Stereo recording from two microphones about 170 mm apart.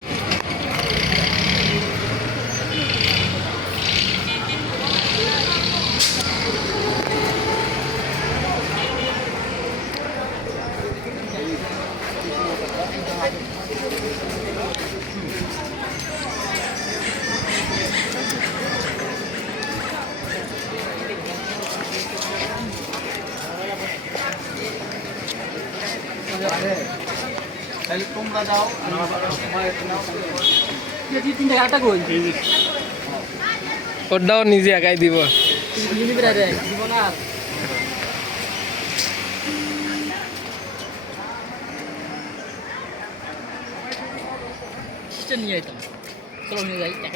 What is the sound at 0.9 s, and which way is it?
Vehicle, 50° right (ahead or behind).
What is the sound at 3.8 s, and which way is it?
Vehicle, 40° right (ahead or behind).